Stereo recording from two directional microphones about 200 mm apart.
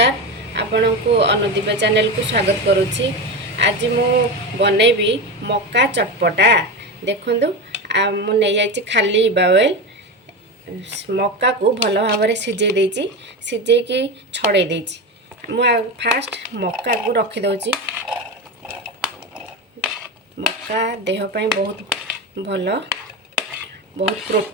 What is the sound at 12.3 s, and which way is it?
A woman's voice, 60° right (ahead or behind).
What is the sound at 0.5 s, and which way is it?
Speech, 60° right (ahead or behind).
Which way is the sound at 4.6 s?
60° right (ahead or behind).